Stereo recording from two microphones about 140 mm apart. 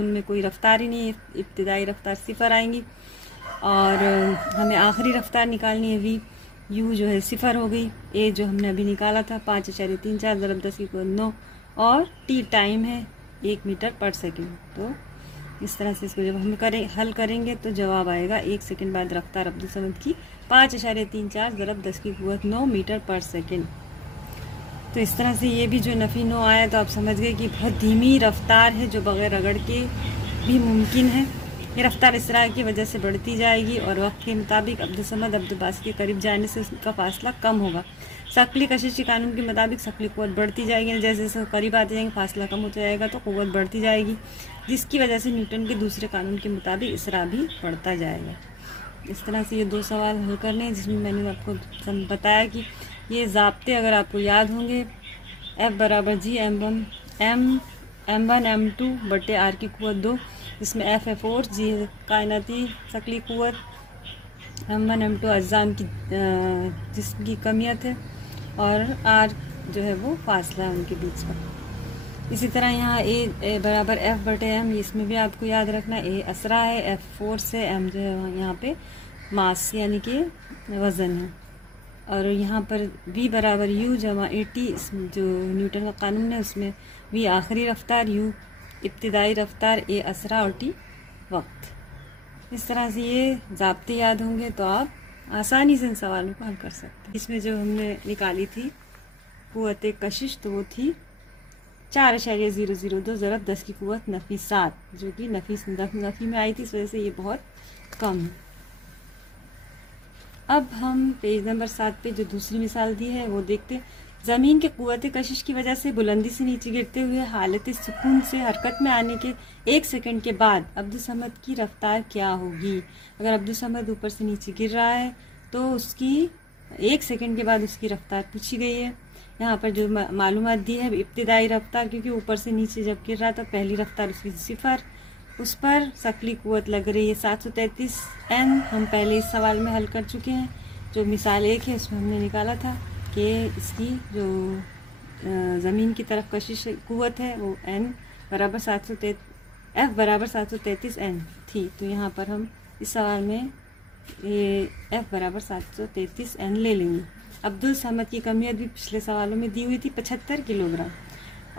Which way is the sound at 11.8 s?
50° left (ahead or behind).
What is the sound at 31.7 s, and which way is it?
Speech, 55° left (ahead or behind).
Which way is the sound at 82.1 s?
45° left (ahead or behind).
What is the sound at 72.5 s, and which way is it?
Speech, 45° left (ahead or behind).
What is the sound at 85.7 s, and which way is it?
Speech, 45° left (ahead or behind).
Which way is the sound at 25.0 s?
55° left (ahead or behind).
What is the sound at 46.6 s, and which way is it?
Speech, 50° left (ahead or behind).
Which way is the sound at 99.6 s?
50° left (ahead or behind).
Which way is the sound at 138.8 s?
40° left (ahead or behind).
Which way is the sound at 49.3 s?
45° left (ahead or behind).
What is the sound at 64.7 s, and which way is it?
Speech, 50° left (ahead or behind).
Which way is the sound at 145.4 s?
35° left (ahead or behind).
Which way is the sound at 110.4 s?
40° left (ahead or behind).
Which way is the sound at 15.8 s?
50° left (ahead or behind).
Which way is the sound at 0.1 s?
50° left (ahead or behind).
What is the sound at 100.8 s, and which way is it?
A woman's voice, 40° left (ahead or behind).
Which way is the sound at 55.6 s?
45° left (ahead or behind).